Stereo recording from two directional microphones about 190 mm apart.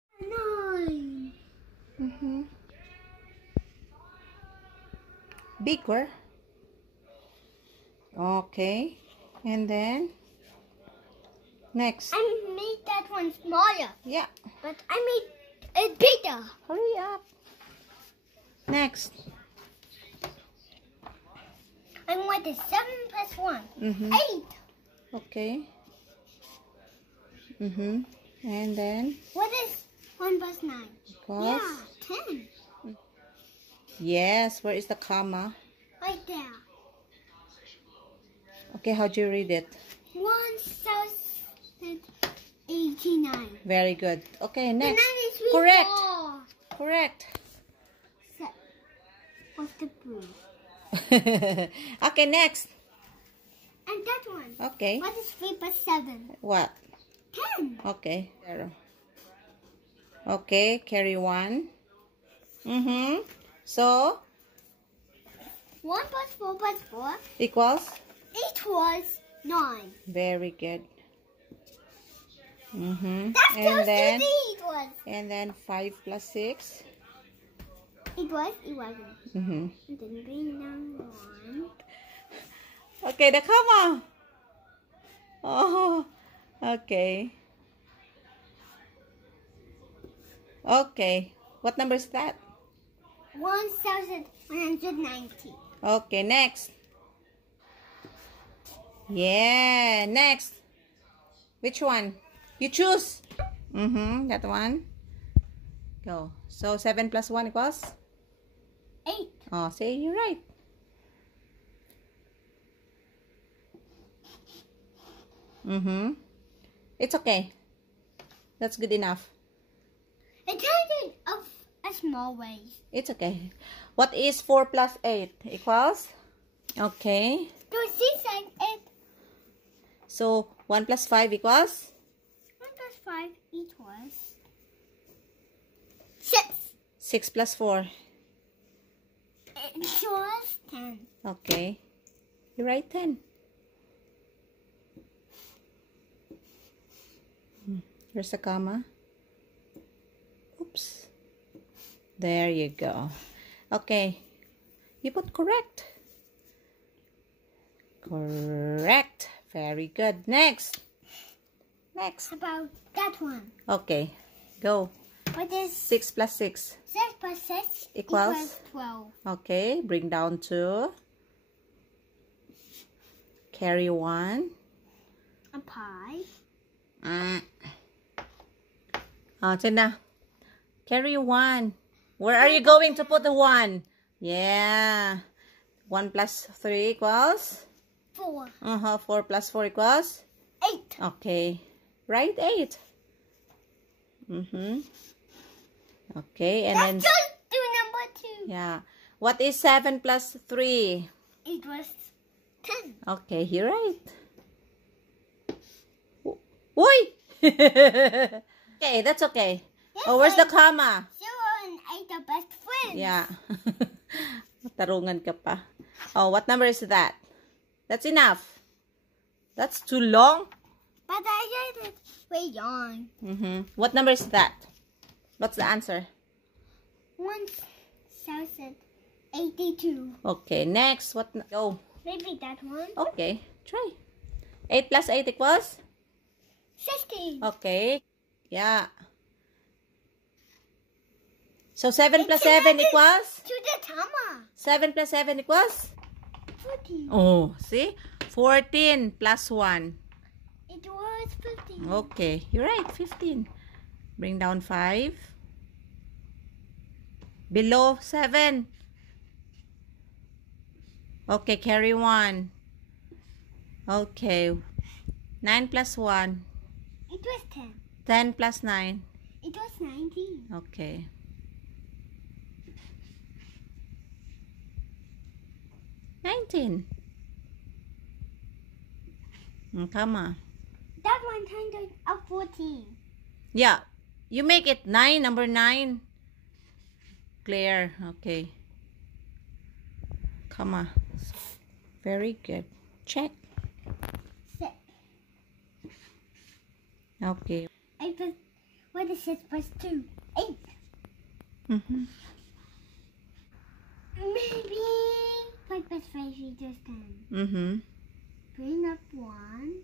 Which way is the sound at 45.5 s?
30° right (ahead or behind).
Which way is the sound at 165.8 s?
15° right (ahead or behind).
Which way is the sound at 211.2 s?
Centre (ahead or behind).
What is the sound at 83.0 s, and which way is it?
A woman's voice, 35° right (ahead or behind).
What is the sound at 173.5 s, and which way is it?
Speech, 20° right (ahead or behind).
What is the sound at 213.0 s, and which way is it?
A woman's voice, 20° right (ahead or behind).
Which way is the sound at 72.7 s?
35° right (ahead or behind).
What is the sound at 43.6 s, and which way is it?
A woman's voice, 30° right (ahead or behind).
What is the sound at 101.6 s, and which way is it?
Speech, 25° right (ahead or behind).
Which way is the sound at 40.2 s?
20° left (ahead or behind).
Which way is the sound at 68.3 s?
5° left (ahead or behind).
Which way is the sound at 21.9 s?
Centre (ahead or behind).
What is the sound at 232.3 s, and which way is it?
A woman's voice, centre (ahead or behind).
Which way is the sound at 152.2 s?
30° right (ahead or behind).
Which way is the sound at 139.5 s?
Centre (ahead or behind).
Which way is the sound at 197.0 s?
Centre (ahead or behind).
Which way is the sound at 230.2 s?
20° right (ahead or behind).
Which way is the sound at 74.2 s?
20° left (ahead or behind).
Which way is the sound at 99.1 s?
35° right (ahead or behind).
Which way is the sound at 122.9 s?
25° right (ahead or behind).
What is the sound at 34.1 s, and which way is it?
Speech, 30° right (ahead or behind).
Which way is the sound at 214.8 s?
20° right (ahead or behind).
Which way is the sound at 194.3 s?
25° right (ahead or behind).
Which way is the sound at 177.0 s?
20° right (ahead or behind).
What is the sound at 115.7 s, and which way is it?
Speech, 30° right (ahead or behind).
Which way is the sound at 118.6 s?
25° right (ahead or behind).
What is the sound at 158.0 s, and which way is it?
Speech, 30° right (ahead or behind).